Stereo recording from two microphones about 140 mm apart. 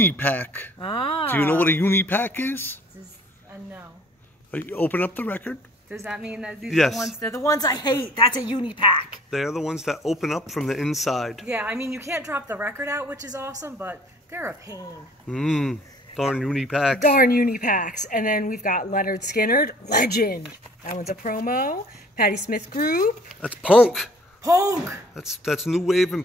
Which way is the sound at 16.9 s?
90° left.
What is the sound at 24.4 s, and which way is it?
Speech, 25° right (ahead or behind).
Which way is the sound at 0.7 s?
40° left (ahead or behind).